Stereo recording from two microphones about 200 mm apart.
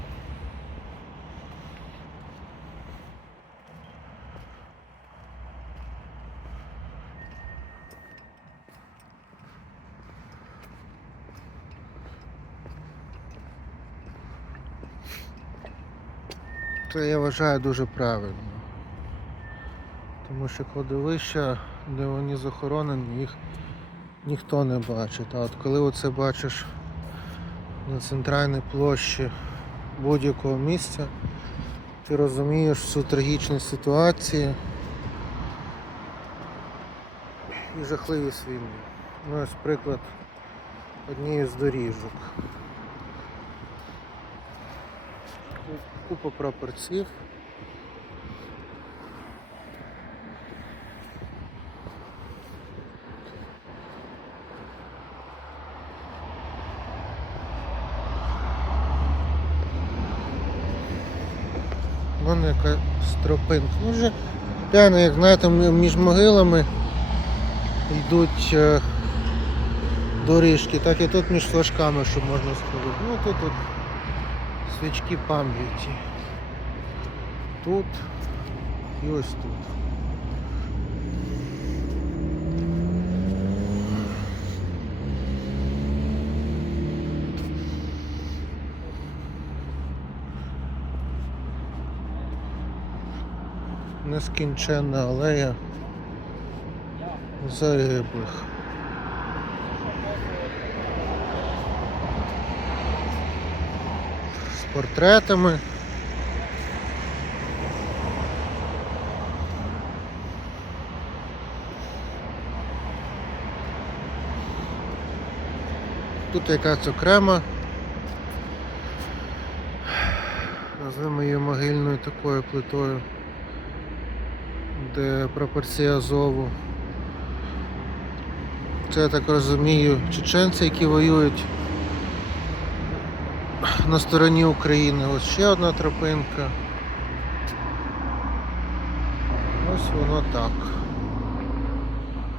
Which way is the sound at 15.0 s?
15° left (ahead or behind).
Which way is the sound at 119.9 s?
20° left (ahead or behind).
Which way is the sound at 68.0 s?
25° left (ahead or behind).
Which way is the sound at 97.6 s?
20° left (ahead or behind).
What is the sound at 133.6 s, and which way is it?
Speech, 30° left (ahead or behind).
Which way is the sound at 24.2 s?
25° left (ahead or behind).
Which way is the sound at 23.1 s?
25° left (ahead or behind).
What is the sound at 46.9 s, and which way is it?
Speech, 25° left (ahead or behind).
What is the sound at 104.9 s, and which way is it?
Speech, 20° left (ahead or behind).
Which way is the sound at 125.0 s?
15° left (ahead or behind).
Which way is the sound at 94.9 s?
15° left (ahead or behind).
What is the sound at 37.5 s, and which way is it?
Speech, 15° left (ahead or behind).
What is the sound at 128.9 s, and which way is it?
Speech, 25° left (ahead or behind).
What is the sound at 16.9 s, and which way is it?
Speech, 20° left (ahead or behind).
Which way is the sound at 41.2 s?
15° left (ahead or behind).